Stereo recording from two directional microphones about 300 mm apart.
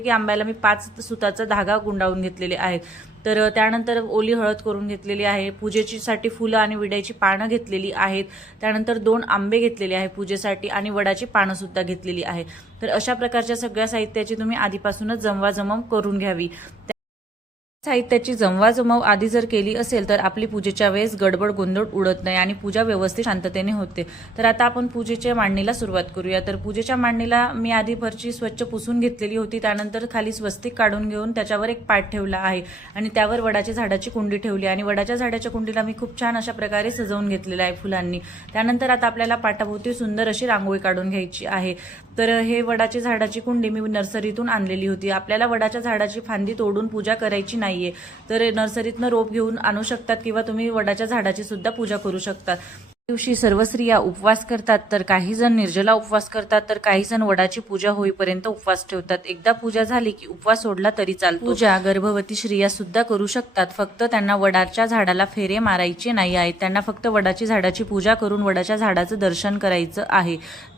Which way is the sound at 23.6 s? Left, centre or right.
Centre.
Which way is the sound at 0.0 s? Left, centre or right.
Centre.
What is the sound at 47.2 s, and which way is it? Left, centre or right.
A woman's voice, centre.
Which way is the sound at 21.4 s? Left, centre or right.
Centre.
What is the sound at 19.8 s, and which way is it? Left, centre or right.
Speech, centre.